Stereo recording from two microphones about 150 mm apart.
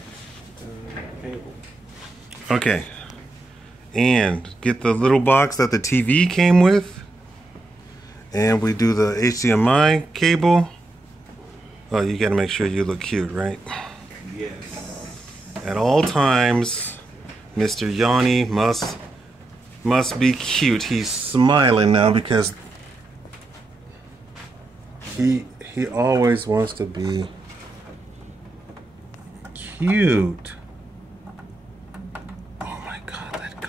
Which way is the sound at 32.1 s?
10° right (ahead or behind).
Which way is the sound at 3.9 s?
5° left (ahead or behind).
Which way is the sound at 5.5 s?
25° left (ahead or behind).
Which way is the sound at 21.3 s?
30° right (ahead or behind).